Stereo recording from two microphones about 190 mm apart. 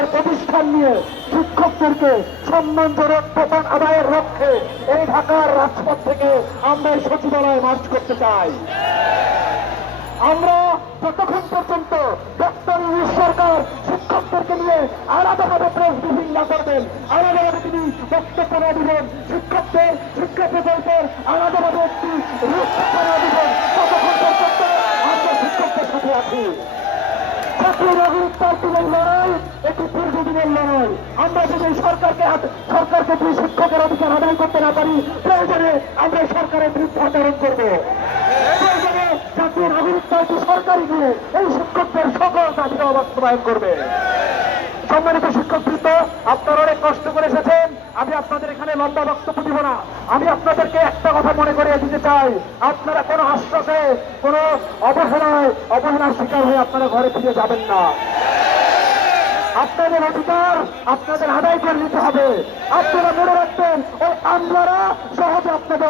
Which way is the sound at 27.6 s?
30° right (ahead or behind).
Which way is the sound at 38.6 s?
40° right (ahead or behind).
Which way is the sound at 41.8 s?
5° right (ahead or behind).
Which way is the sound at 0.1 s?
35° right (ahead or behind).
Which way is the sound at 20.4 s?
50° right (ahead or behind).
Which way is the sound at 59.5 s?
15° right (ahead or behind).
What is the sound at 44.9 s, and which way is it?
Speech, 5° left (ahead or behind).